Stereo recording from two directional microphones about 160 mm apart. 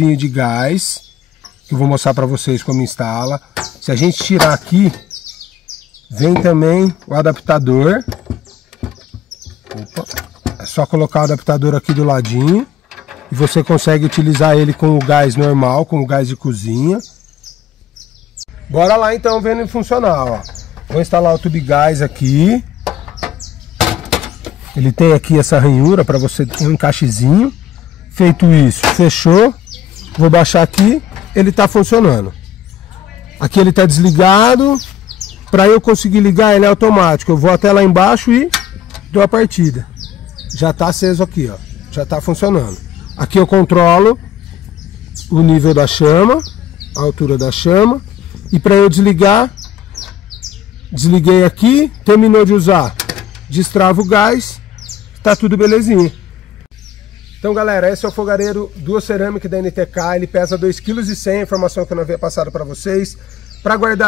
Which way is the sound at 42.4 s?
20° left (ahead or behind).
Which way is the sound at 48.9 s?
30° left (ahead or behind).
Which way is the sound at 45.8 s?
30° left (ahead or behind).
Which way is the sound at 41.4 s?
20° left (ahead or behind).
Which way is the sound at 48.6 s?
15° left (ahead or behind).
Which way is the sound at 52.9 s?
Centre (ahead or behind).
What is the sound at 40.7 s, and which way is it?
Speech, 25° left (ahead or behind).